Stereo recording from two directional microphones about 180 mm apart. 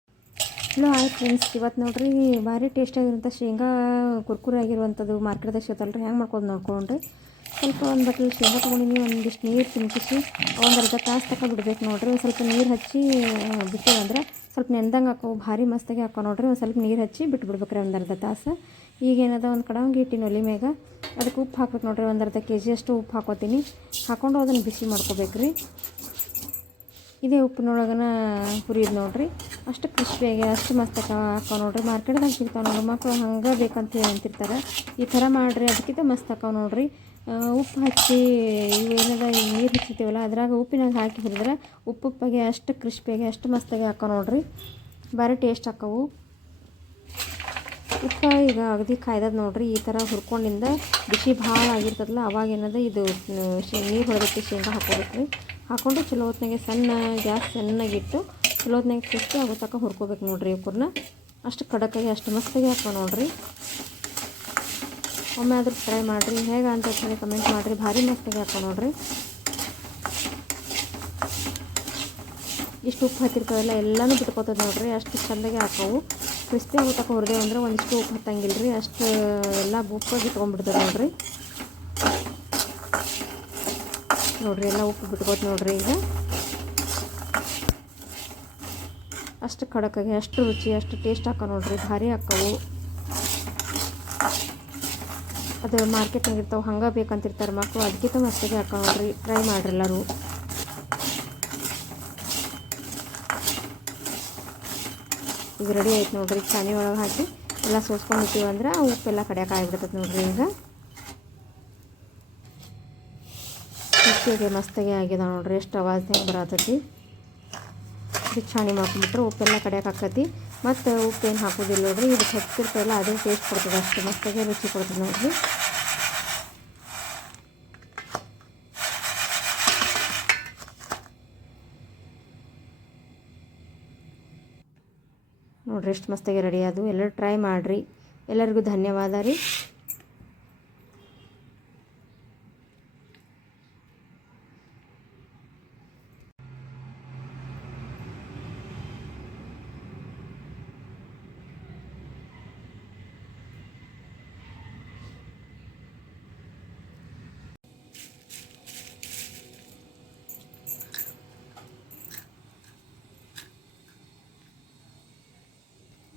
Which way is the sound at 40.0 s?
30° left (ahead or behind).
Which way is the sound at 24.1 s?
20° left (ahead or behind).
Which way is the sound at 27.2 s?
20° left (ahead or behind).